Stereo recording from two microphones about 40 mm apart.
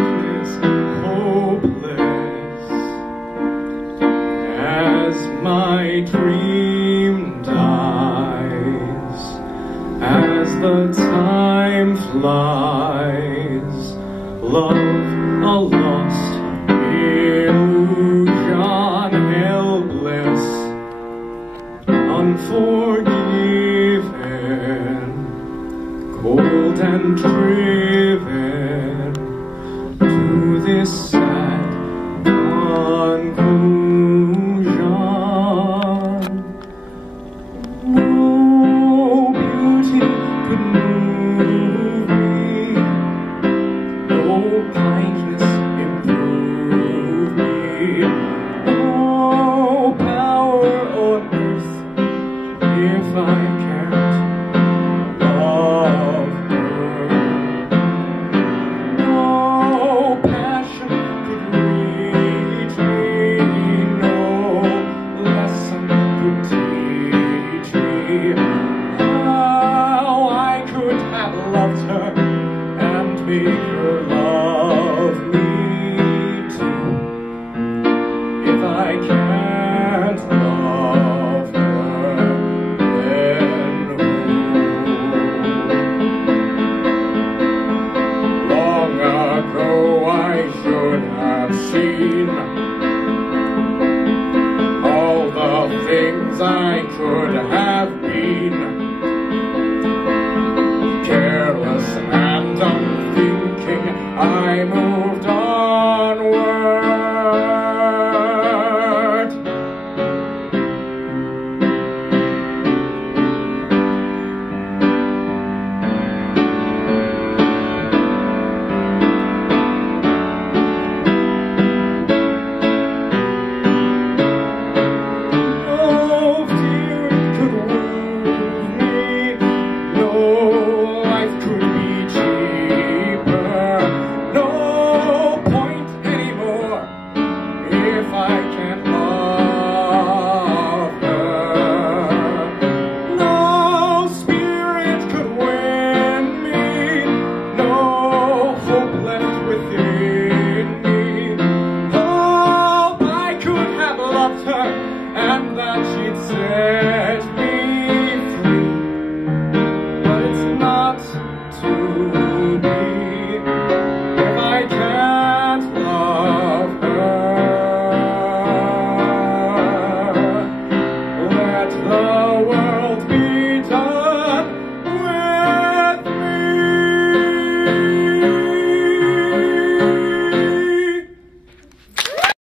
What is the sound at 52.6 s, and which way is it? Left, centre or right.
Music, right.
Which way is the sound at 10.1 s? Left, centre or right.
Right.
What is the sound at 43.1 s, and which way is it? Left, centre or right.
Music, right.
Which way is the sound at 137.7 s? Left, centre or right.
Right.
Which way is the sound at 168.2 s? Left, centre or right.
Right.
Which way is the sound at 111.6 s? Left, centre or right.
Right.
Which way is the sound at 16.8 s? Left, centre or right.
Right.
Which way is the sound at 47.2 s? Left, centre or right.
Right.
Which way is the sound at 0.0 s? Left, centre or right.
Right.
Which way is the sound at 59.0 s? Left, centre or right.
Right.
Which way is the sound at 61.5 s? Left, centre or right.
Right.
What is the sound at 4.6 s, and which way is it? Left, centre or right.
Music, right.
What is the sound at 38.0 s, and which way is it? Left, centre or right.
Music, right.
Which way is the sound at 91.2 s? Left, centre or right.
Right.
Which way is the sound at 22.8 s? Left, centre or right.
Right.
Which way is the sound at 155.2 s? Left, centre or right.
Right.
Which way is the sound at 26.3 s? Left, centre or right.
Right.